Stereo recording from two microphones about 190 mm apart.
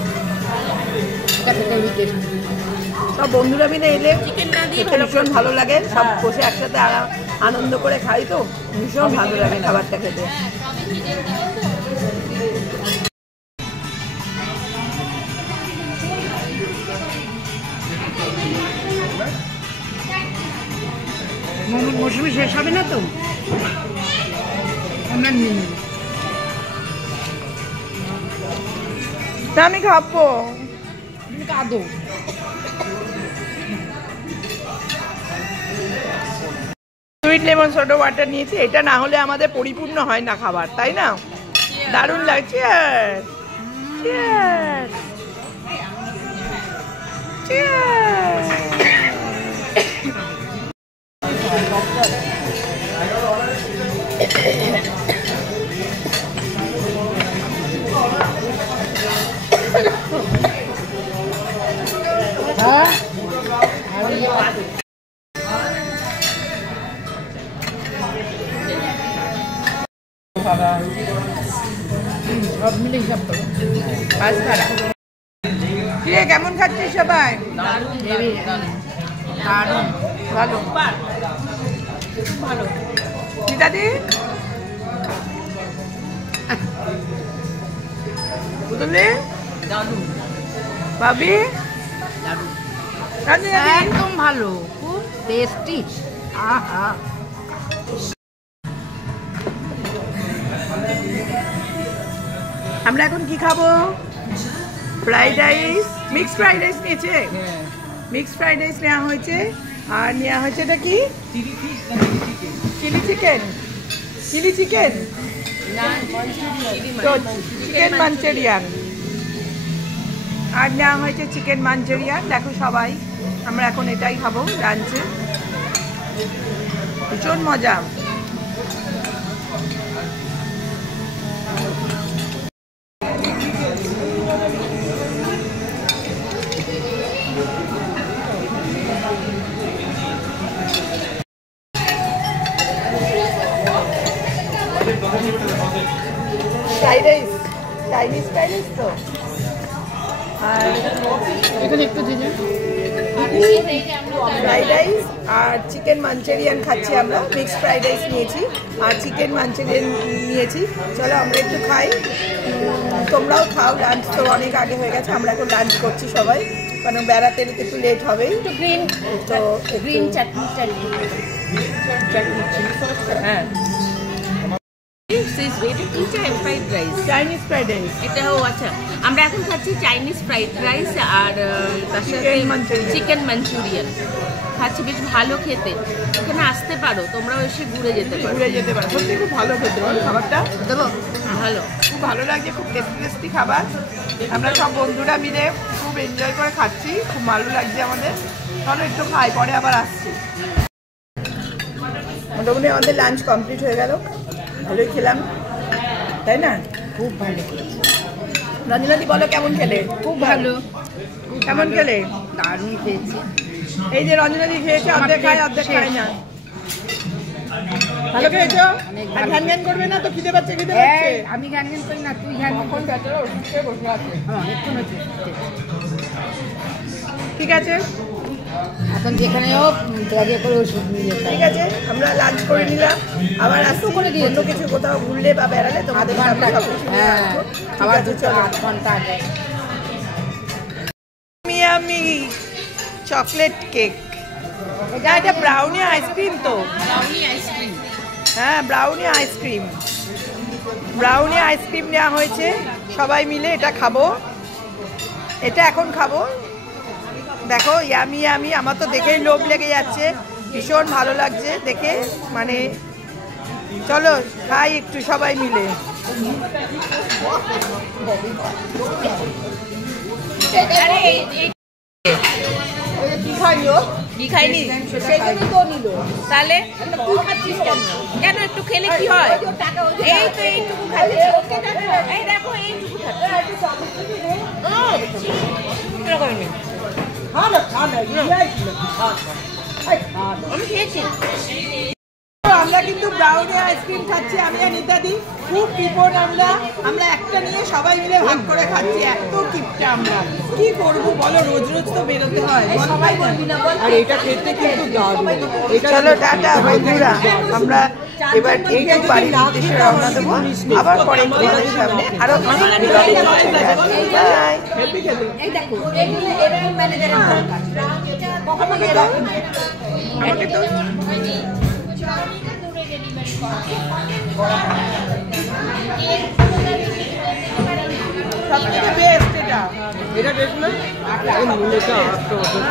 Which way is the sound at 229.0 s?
20° right (ahead or behind).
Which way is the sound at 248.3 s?
5° left (ahead or behind).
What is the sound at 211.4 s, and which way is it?
Speech, 5° right (ahead or behind).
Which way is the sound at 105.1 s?
10° right (ahead or behind).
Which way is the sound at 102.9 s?
5° right (ahead or behind).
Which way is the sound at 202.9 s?
15° right (ahead or behind).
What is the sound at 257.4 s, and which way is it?
A woman's voice, 5° left (ahead or behind).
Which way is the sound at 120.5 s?
5° right (ahead or behind).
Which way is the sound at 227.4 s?
5° right (ahead or behind).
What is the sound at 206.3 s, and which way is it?
Speech, 15° right (ahead or behind).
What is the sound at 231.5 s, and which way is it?
Speech, 15° right (ahead or behind).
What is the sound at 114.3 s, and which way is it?
A woman's voice, 20° right (ahead or behind).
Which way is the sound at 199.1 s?
Centre (ahead or behind).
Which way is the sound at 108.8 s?
10° right (ahead or behind).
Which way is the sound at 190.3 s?
Centre (ahead or behind).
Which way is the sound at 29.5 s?
10° right (ahead or behind).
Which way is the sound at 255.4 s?
5° left (ahead or behind).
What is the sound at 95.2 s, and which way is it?
A woman's voice, centre (ahead or behind).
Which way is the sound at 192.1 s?
Centre (ahead or behind).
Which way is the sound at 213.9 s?
10° right (ahead or behind).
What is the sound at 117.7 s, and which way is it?
A woman's voice, 15° right (ahead or behind).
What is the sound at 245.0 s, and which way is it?
Speech, centre (ahead or behind).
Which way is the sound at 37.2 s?
Centre (ahead or behind).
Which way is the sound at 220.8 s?
10° right (ahead or behind).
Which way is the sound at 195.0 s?
5° right (ahead or behind).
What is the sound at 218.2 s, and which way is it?
Speech, 10° right (ahead or behind).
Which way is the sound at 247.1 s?
55° right (ahead or behind).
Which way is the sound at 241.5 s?
5° left (ahead or behind).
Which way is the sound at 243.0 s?
Centre (ahead or behind).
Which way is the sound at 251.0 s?
5° left (ahead or behind).